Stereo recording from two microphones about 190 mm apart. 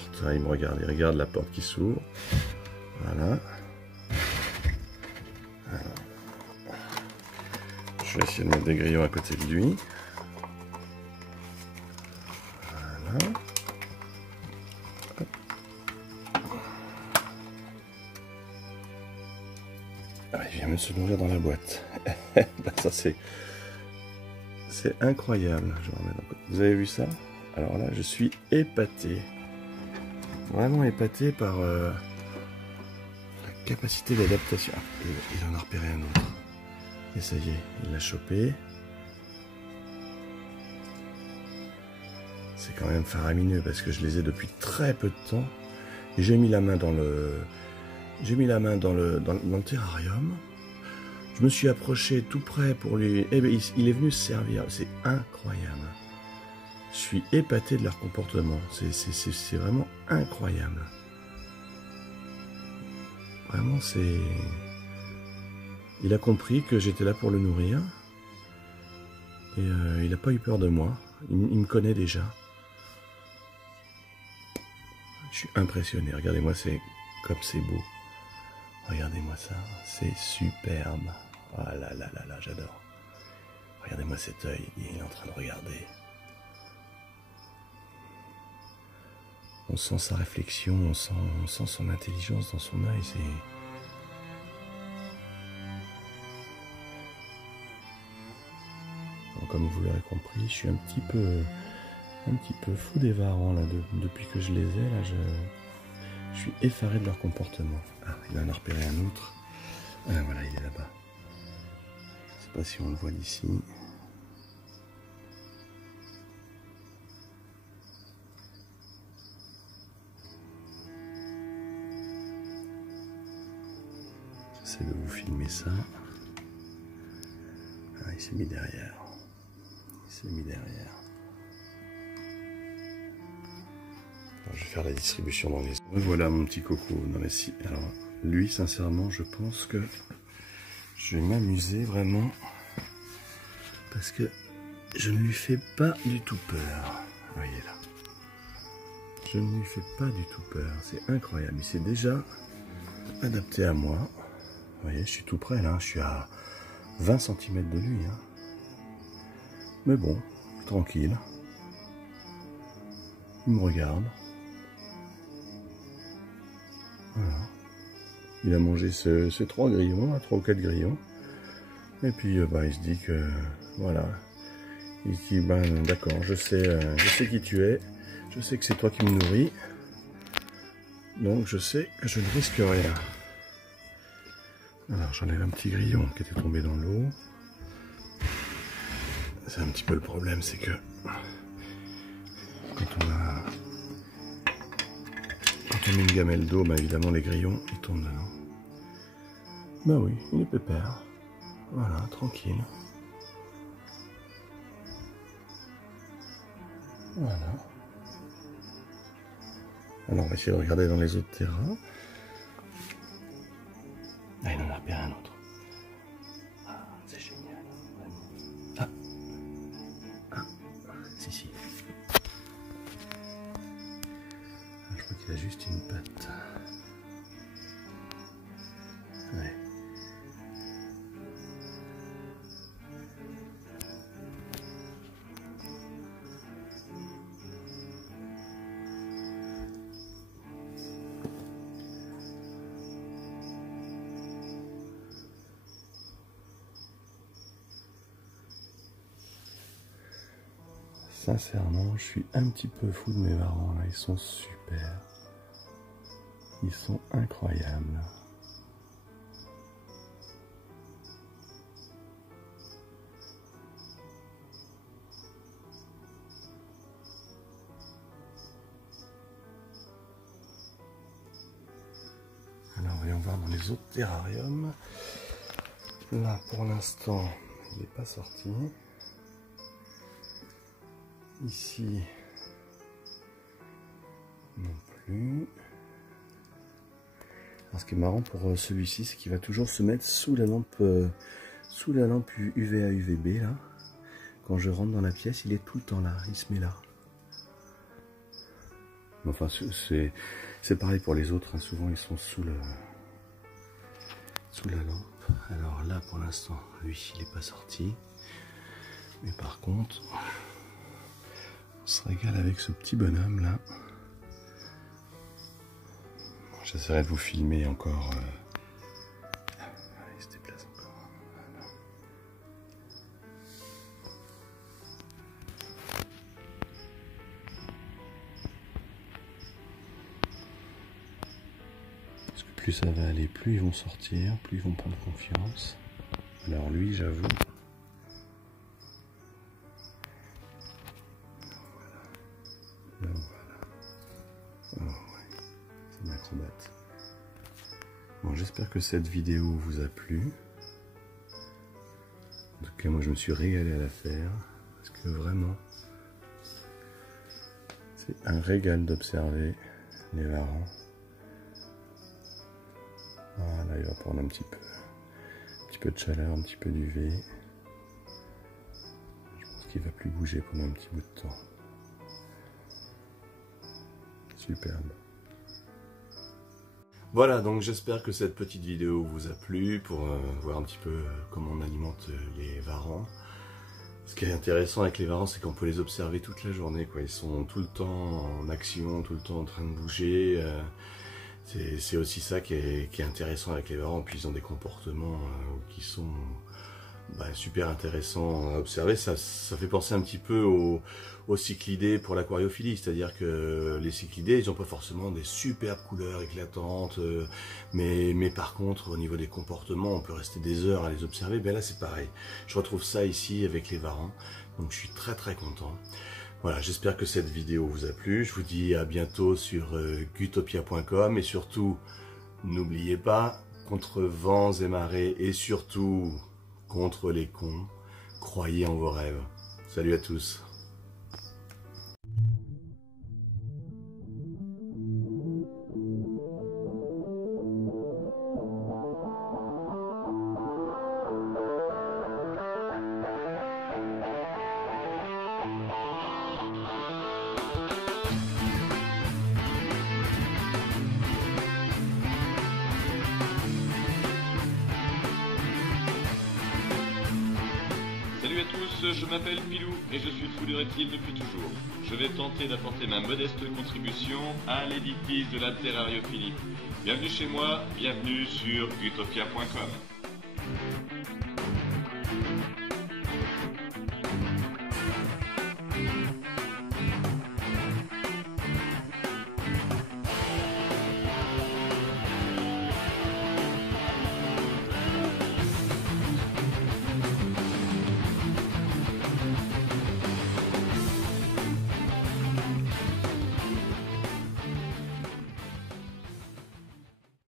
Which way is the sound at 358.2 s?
15° right (ahead or behind).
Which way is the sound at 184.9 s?
5° left (ahead or behind).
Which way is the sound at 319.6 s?
Centre (ahead or behind).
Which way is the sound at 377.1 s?
Centre (ahead or behind).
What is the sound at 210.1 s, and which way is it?
Speech, 10° left (ahead or behind).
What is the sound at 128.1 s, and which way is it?
Speech, 5° right (ahead or behind).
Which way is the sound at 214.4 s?
5° right (ahead or behind).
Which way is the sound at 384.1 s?
5° right (ahead or behind).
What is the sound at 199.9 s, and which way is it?
Speech, centre (ahead or behind).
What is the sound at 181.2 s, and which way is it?
Speech, centre (ahead or behind).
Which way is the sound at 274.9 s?
5° left (ahead or behind).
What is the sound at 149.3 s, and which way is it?
Speech, 10° right (ahead or behind).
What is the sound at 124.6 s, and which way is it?
Speech, centre (ahead or behind).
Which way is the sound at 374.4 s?
15° right (ahead or behind).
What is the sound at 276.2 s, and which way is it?
Speech, 5° left (ahead or behind).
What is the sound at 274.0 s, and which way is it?
Speech, 10° right (ahead or behind).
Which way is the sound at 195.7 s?
10° left (ahead or behind).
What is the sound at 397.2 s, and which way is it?
Speech, 5° right (ahead or behind).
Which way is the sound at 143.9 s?
Centre (ahead or behind).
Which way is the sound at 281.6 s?
5° left (ahead or behind).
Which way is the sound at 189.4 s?
Centre (ahead or behind).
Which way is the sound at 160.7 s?
20° right (ahead or behind).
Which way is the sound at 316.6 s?
5° right (ahead or behind).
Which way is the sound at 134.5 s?
Centre (ahead or behind).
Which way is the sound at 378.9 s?
Centre (ahead or behind).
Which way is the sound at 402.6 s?
Centre (ahead or behind).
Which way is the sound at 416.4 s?
Centre (ahead or behind).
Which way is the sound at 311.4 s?
5° right (ahead or behind).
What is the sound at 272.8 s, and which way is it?
Music, 10° right (ahead or behind).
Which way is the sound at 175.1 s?
10° right (ahead or behind).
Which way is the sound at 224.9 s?
Centre (ahead or behind).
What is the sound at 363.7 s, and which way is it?
Speech, 20° right (ahead or behind).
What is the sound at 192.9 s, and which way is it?
Speech, centre (ahead or behind).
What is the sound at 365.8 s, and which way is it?
Speech, 30° right (ahead or behind).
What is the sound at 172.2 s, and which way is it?
Speech, 10° right (ahead or behind).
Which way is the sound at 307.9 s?
Centre (ahead or behind).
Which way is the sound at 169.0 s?
30° right (ahead or behind).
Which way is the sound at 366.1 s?
10° right (ahead or behind).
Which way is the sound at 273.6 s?
30° right (ahead or behind).